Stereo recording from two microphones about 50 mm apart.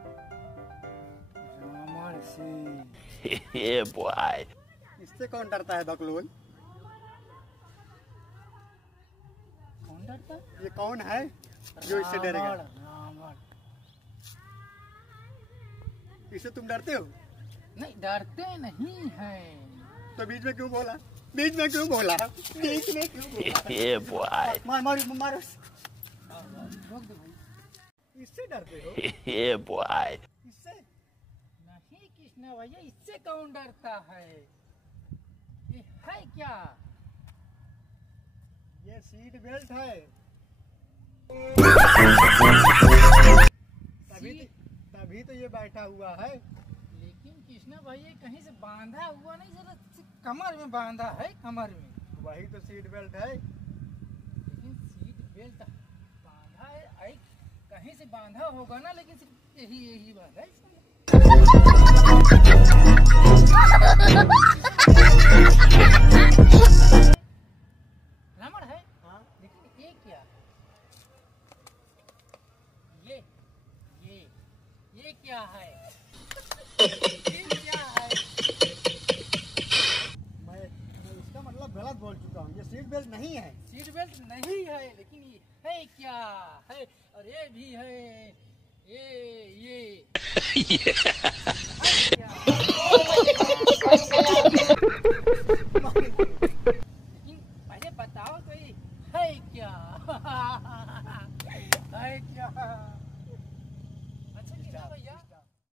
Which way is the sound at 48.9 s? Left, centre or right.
Centre.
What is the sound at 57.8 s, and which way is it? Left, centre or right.
Speech, centre.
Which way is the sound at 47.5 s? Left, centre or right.
Centre.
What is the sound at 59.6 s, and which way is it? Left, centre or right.
Speech, centre.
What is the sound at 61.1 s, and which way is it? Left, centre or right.
Music, centre.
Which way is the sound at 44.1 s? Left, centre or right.
Centre.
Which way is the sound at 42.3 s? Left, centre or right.
Centre.